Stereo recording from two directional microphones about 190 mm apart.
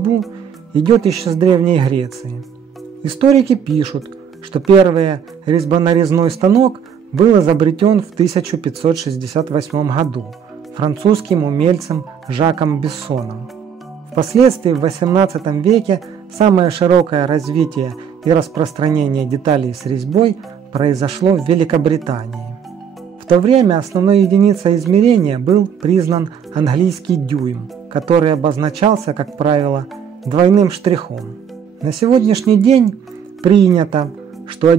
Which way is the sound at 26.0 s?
15° right (ahead or behind).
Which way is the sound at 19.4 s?
25° right (ahead or behind).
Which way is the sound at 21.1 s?
25° right (ahead or behind).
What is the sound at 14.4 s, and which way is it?
Speech, 30° right (ahead or behind).